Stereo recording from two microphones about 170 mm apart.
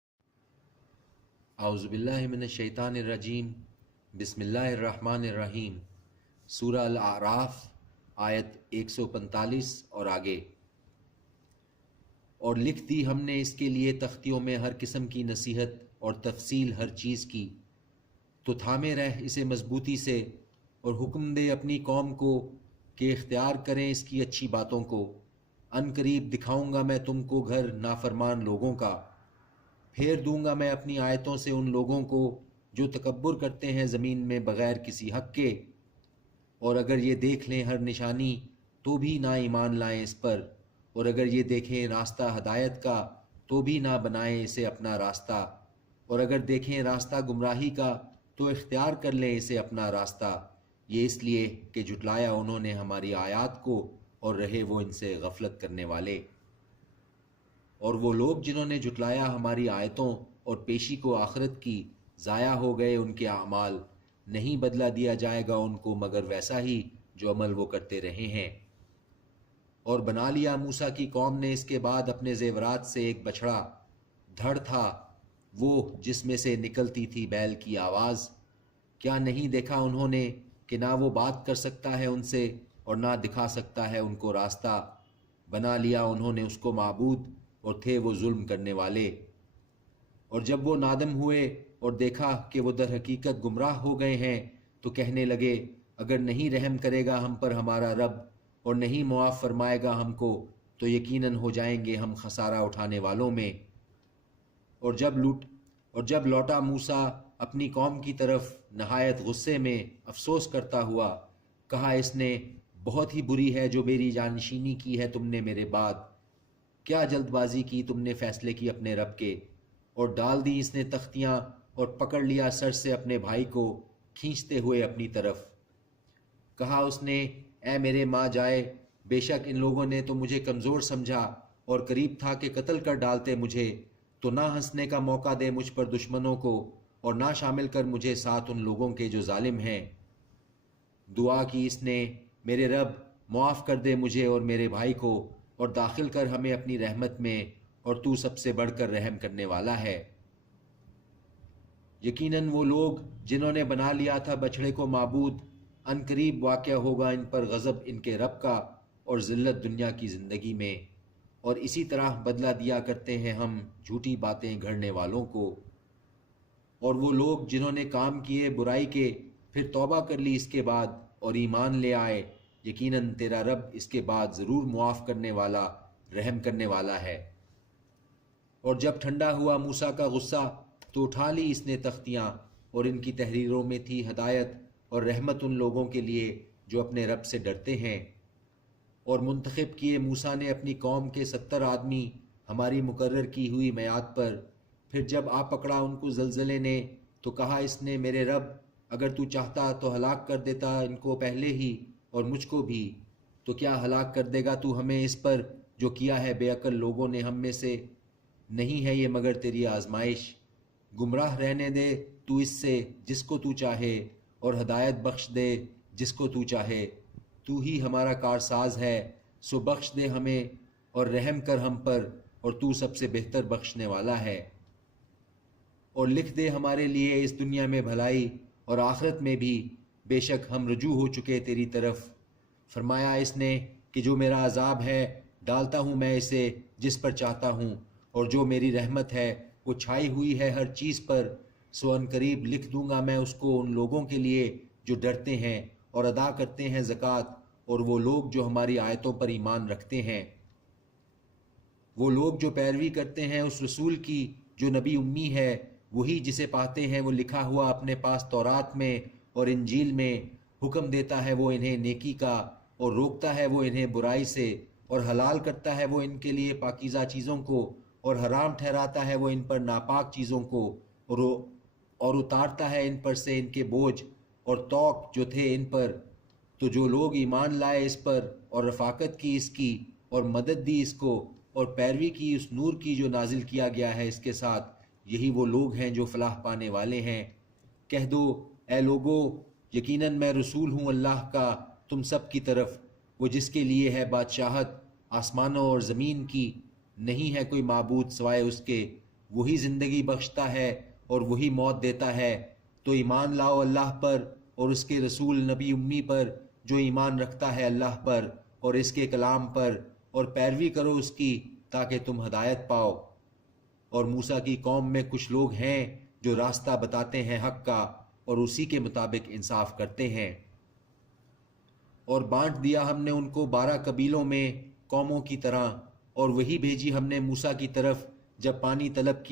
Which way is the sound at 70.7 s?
55° right (ahead or behind).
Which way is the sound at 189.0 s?
55° right (ahead or behind).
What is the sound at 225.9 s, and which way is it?
Speech, 50° right (ahead or behind).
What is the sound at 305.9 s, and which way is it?
A man's voice, 55° right (ahead or behind).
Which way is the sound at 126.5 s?
55° right (ahead or behind).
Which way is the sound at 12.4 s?
55° right (ahead or behind).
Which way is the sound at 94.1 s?
55° right (ahead or behind).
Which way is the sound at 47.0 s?
55° right (ahead or behind).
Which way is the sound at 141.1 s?
55° right (ahead or behind).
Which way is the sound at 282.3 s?
50° right (ahead or behind).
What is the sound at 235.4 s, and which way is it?
A man's voice, 50° right (ahead or behind).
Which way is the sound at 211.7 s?
50° right (ahead or behind).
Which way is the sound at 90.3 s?
55° right (ahead or behind).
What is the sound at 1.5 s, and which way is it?
Speech, 55° right (ahead or behind).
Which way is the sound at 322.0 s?
55° right (ahead or behind).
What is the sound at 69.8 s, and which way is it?
Speech, 55° right (ahead or behind).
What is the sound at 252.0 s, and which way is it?
A man's voice, 55° right (ahead or behind).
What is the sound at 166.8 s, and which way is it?
A man's voice, 55° right (ahead or behind).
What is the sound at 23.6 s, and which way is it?
A man's voice, 55° right (ahead or behind).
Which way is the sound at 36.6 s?
55° right (ahead or behind).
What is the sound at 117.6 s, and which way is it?
Speech, 55° right (ahead or behind).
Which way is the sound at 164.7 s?
55° right (ahead or behind).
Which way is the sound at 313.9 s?
50° right (ahead or behind).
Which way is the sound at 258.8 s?
55° right (ahead or behind).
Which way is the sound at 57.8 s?
55° right (ahead or behind).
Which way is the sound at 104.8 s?
55° right (ahead or behind).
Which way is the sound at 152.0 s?
55° right (ahead or behind).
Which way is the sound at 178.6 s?
55° right (ahead or behind).